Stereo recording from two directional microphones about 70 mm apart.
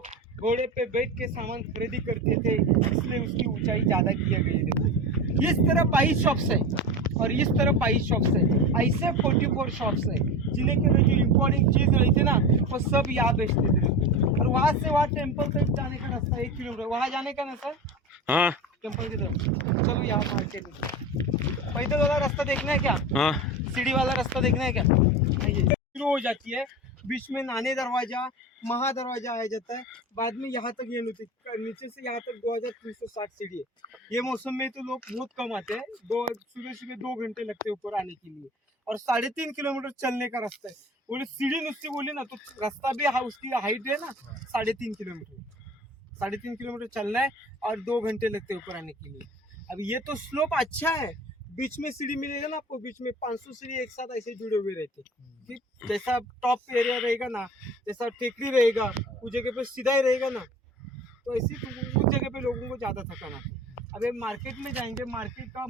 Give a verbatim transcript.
घोड़े पे बैठ के सामान खरीदी करते थे, इसलिए उसकी ऊंचाई ज़्यादा किया गई थी। इस तरह बाईस शॉप्स है और इस तरह बाईस शॉप्स है, ऐसे चौवालीस शॉप्स है जिन्हें के जो इम्पोर्टेंट चीज़ रही थी ना वो सब यहाँ बेचते थे। और वहाँ से वहाँ टेम्पल तक जाने का रास्ता एक किलोमीटर, वहाँ जाने का ना सर? हाँ, टेम्पल की तरफ। चलो यहाँ पहुँच के पैदल वाला रास्ता देखना है क्या? हाँ। सीढ़ी वाला रास्ता देखना है क्या? शुरू हो जाती है, बीच में नाने दरवाजा, महा दरवाजा आ जाता है, बाद में यहाँ तक ये नीचे से यहाँ तक दो हजार तीन सौ साठ सीढ़ी है। ये मौसम में तो लोग बहुत कम आते हैं, दो सुबह सुबह दो घंटे लगते हैं ऊपर आने के लिए, और साढ़े तीन किलोमीटर चलने का रास्ता है। बोले सीढ़ी नुस्ती बोले ना तो रास्ता भी उसकी हाइट है ना साढ़े तीन किलोमीटर, साढ़े तीन किलोमीटर चलना है और दो घंटे लगते हैं ऊपर आने के लिए। अब ये तो स्लोप अच्छा है, बीच में सीढ़ी मिलेगा ना आपको, बीच में पाँच सौ सीढ़ी एक साथ ऐसे जुड़े हुए रहते। ठीक, जैसा टॉप एरिया रहेगा ना, जैसा टेकड़ी रहेगा उस जगह पे सीधा ही रहेगा ना, तो ऐसी उस जगह पे लोगों को ज़्यादा थकान आता है। अब मार्केट में जाएंगे, मार्केट का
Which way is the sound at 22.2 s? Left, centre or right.
Left.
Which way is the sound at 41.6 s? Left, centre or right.
Right.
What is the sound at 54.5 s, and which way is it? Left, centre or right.
Speech, left.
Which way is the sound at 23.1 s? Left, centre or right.
Centre.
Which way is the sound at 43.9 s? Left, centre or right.
Right.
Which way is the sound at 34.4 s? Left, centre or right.
Left.